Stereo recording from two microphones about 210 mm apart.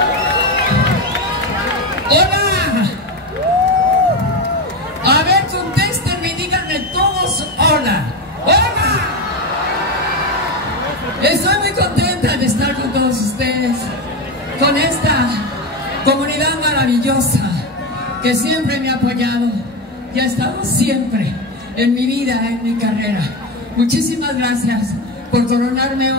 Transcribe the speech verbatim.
Hola. A ver, contéstenme y díganme todos hola. Hola. Estoy muy contenta de estar con todos ustedes, con esta comunidad maravillosa que siempre me ha apoyado y ha estado siempre en mi vida, en mi carrera. Muchísimas gracias por coronarme.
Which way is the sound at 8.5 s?
50° right (ahead or behind).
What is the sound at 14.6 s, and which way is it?
A woman's voice, 50° right (ahead or behind).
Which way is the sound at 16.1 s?
50° right (ahead or behind).